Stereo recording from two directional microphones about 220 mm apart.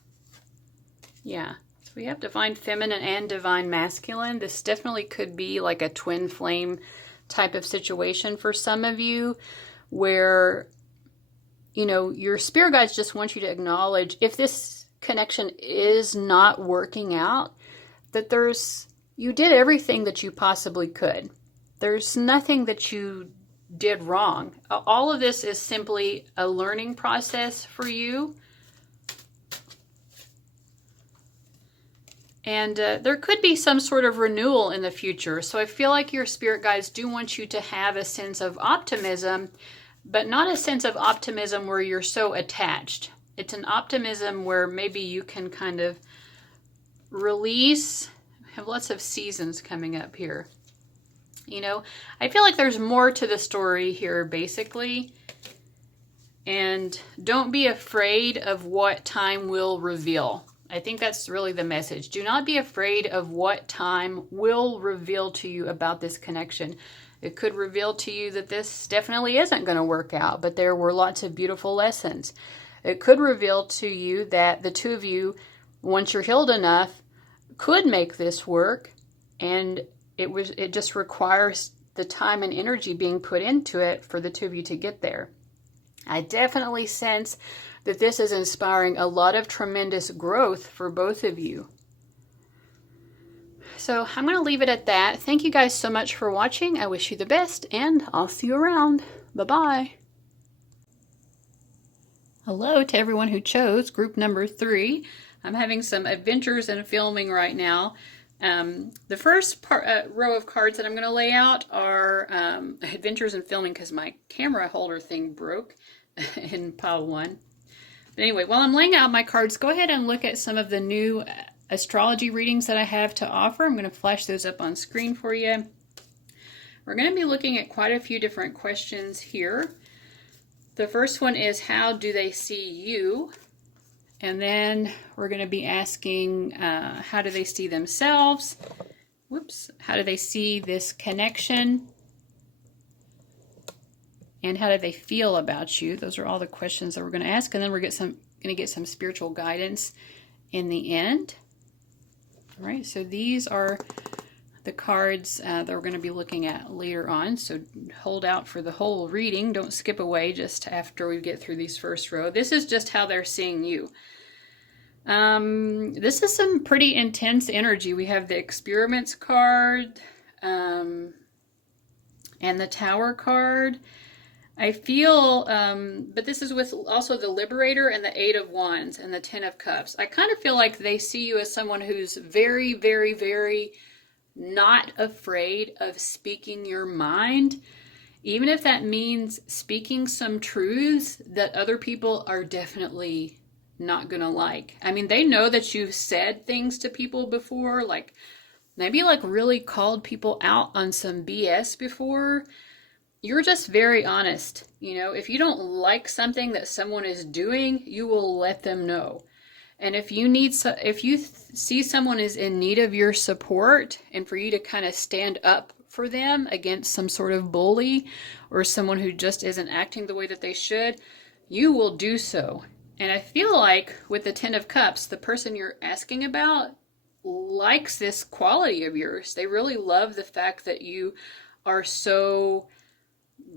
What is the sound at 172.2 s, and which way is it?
A woman's voice, 50° left (ahead or behind).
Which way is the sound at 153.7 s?
15° left (ahead or behind).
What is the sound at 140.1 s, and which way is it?
Speech, 40° left (ahead or behind).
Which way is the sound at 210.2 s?
50° left (ahead or behind).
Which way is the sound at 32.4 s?
Centre (ahead or behind).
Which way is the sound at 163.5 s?
50° left (ahead or behind).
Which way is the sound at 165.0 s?
50° left (ahead or behind).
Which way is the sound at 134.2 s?
45° left (ahead or behind).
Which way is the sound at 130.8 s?
45° left (ahead or behind).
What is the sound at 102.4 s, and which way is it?
Speech, 30° left (ahead or behind).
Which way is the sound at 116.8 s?
50° left (ahead or behind).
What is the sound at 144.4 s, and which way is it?
Speech, 40° left (ahead or behind).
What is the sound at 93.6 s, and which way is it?
A woman's voice, 5° left (ahead or behind).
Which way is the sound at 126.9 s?
50° left (ahead or behind).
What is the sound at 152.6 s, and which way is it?
Speech, 35° left (ahead or behind).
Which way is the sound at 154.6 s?
40° left (ahead or behind).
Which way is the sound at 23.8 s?
5° left (ahead or behind).